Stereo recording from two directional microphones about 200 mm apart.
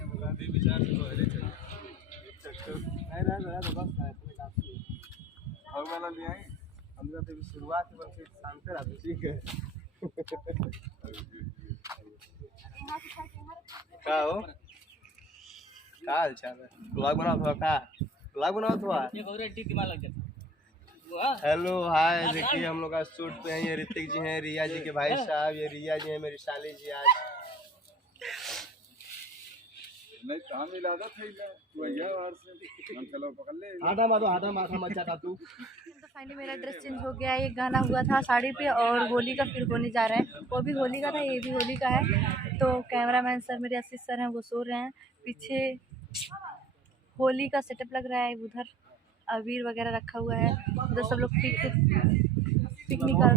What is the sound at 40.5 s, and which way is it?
Speech, 15° left (ahead or behind).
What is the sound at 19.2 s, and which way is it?
Speech, 35° left (ahead or behind).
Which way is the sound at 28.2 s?
Centre (ahead or behind).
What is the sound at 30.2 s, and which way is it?
A man's voice, 30° right (ahead or behind).